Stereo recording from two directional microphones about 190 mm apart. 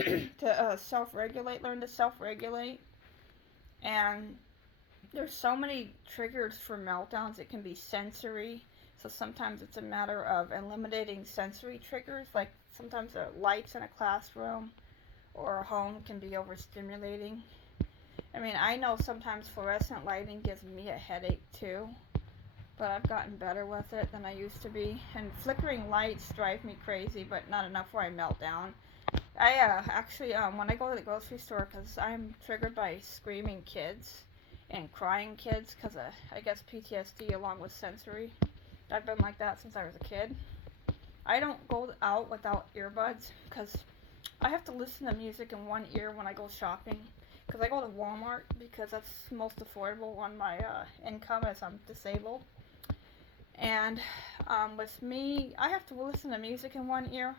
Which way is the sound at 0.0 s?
40° right (ahead or behind).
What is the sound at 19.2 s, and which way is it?
A woman's voice, 30° right (ahead or behind).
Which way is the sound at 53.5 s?
30° right (ahead or behind).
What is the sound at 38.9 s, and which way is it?
Speech, 35° right (ahead or behind).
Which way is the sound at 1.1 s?
35° right (ahead or behind).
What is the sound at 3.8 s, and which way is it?
A woman's voice, 35° right (ahead or behind).